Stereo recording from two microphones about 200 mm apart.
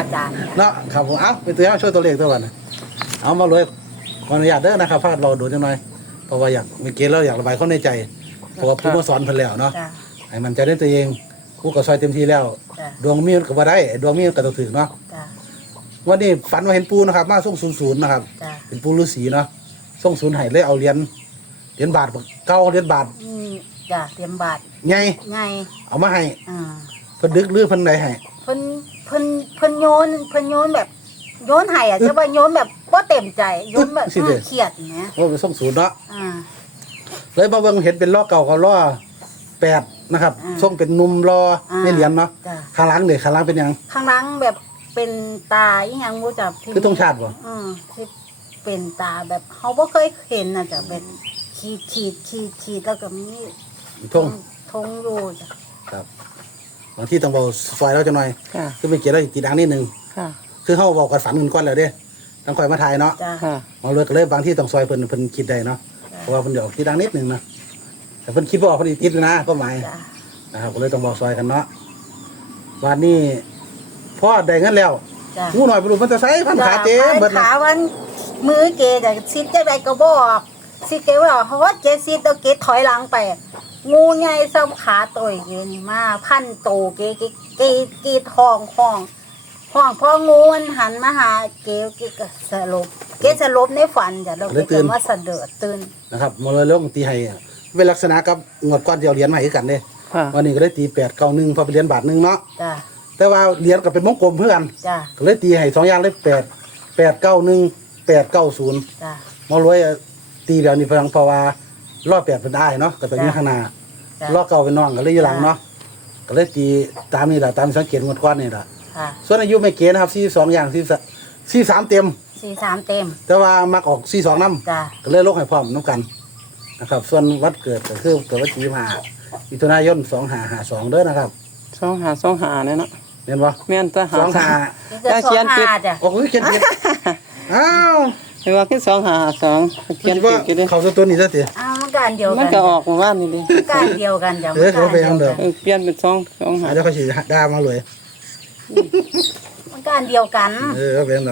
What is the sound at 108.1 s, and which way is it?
Speech, 55° right (ahead or behind).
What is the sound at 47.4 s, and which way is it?
Speech, 15° left (ahead or behind).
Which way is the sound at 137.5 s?
60° right (ahead or behind).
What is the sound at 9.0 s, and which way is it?
Speech, 55° right (ahead or behind).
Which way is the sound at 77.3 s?
15° left (ahead or behind).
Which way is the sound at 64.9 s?
55° right (ahead or behind).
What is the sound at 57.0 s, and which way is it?
Speech, 55° right (ahead or behind).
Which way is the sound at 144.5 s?
60° right (ahead or behind).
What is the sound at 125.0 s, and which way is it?
Speech, 55° right (ahead or behind).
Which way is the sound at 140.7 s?
60° right (ahead or behind).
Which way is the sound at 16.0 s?
55° right (ahead or behind).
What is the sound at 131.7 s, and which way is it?
Speech, 15° right (ahead or behind).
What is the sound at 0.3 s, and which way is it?
Speech, 60° right (ahead or behind).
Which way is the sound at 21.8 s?
60° right (ahead or behind).